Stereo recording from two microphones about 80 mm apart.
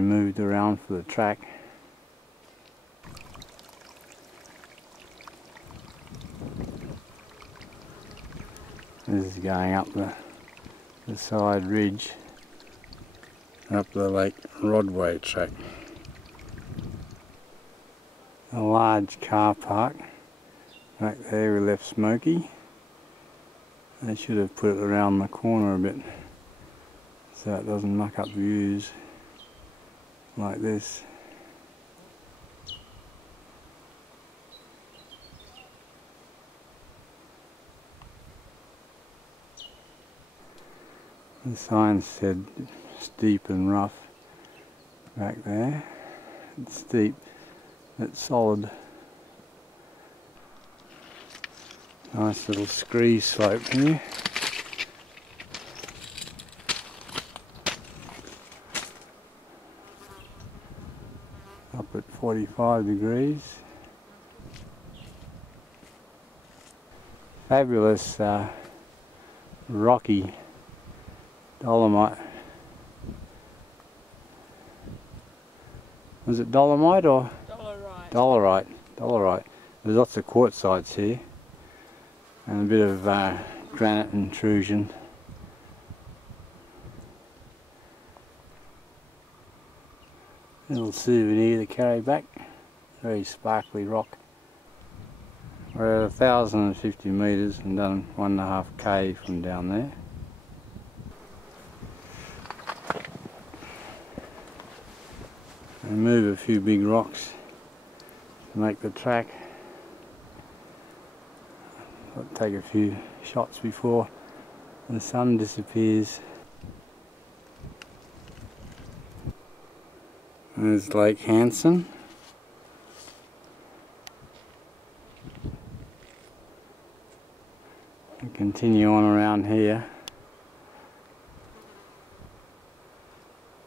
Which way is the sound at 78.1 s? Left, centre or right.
Right.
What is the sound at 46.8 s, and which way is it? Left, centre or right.
Speech, right.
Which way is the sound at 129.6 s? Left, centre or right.
Right.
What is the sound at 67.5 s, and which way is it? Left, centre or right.
Speech, right.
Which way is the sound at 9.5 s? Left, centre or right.
Right.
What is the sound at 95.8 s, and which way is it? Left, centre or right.
Speech, right.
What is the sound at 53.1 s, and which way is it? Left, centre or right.
Speech, right.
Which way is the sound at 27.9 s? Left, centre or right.
Right.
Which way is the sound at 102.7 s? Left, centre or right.
Centre.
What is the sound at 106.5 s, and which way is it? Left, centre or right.
Speech, right.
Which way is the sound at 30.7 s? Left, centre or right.
Right.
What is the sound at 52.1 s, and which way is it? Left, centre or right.
Speech, right.